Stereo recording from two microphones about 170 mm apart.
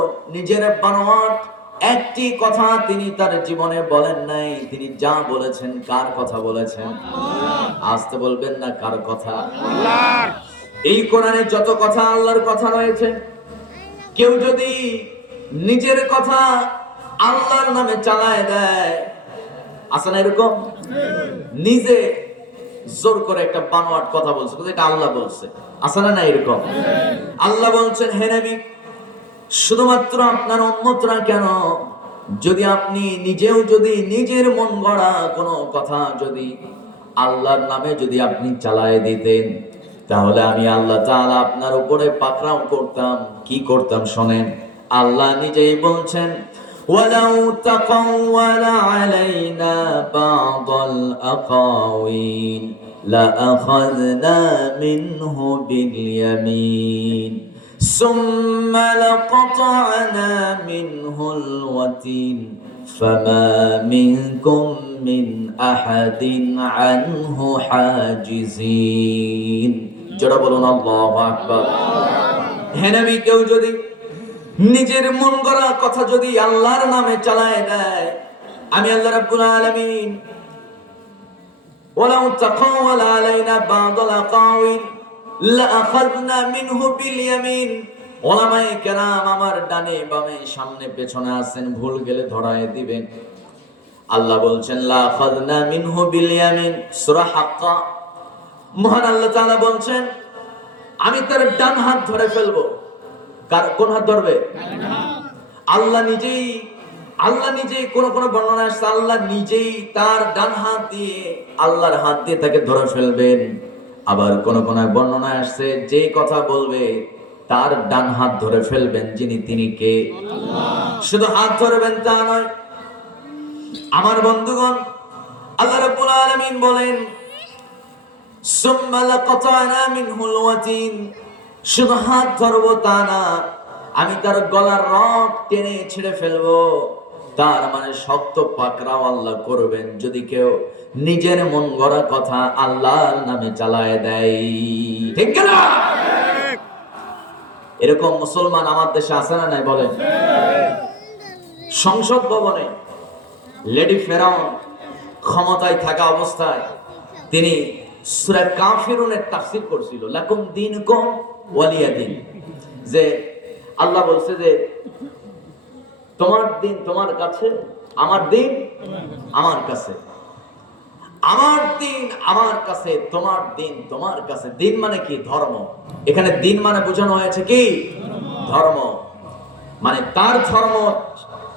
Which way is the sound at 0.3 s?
55° left (ahead or behind).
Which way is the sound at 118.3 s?
55° left (ahead or behind).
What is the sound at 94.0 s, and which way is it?
Speech, 50° left (ahead or behind).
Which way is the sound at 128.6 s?
50° left (ahead or behind).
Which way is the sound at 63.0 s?
50° left (ahead or behind).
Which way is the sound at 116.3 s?
55° left (ahead or behind).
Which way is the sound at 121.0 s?
50° left (ahead or behind).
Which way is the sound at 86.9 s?
50° left (ahead or behind).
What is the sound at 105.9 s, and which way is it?
Speech, 55° left (ahead or behind).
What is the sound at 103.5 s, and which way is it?
Speech, 50° left (ahead or behind).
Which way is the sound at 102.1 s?
50° left (ahead or behind).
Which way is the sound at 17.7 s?
50° left (ahead or behind).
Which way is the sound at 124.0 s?
50° left (ahead or behind).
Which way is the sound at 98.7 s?
50° left (ahead or behind).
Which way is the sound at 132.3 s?
50° left (ahead or behind).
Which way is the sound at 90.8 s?
55° left (ahead or behind).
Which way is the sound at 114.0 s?
50° left (ahead or behind).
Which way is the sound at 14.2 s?
50° left (ahead or behind).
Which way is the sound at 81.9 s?
50° left (ahead or behind).